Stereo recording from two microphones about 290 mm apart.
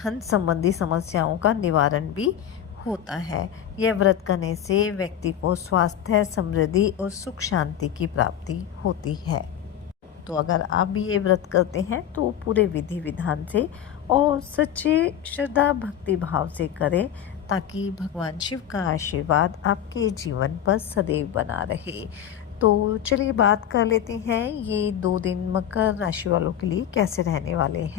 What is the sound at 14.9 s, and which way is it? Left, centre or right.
A woman's voice, centre.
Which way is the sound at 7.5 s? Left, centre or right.
Left.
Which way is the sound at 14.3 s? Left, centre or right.
Centre.